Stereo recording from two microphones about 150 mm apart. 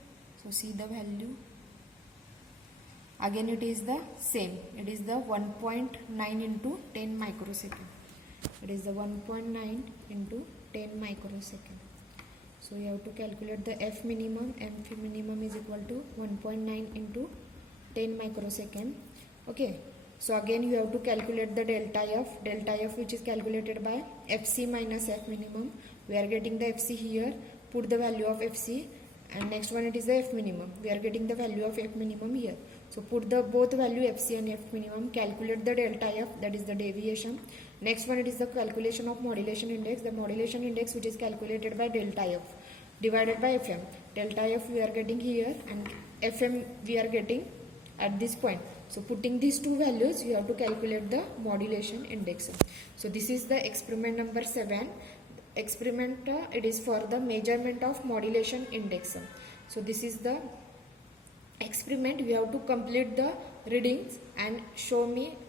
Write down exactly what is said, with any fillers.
So see the value. Again it is the same. It is the one point nine into ten microsecond. It is the one point nine into ten microsecond. So you have to calculate the F minimum. F minimum is equal to one point nine into ten microsecond. Okay. So again you have to calculate the delta F. Delta F which is calculated by F C minus F minimum. We are getting the F C here. Put the value of F C. And next one it is the F minimum. We are getting the value of F minimum here. So put the both value F C and F minimum. Calculate the delta F, that is the deviation. Next one it is the calculation of modulation index. The modulation index which is calculated by delta F divided by F M. Delta F we are getting here and F M we are getting at this point. So putting these two values you have to calculate the modulation index. So this is the experiment number seven. Experiment uh, it is for the measurement of modulation index. So this is the experiment. We have to complete the readings and show me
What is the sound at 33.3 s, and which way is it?
A woman's voice, 65° right (ahead or behind).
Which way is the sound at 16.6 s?
70° right (ahead or behind).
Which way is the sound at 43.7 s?
70° right (ahead or behind).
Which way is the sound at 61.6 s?
90° right.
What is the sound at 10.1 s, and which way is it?
A woman's voice, 65° right (ahead or behind).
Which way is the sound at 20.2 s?
70° right (ahead or behind).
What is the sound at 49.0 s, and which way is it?
A woman's voice, 55° right (ahead or behind).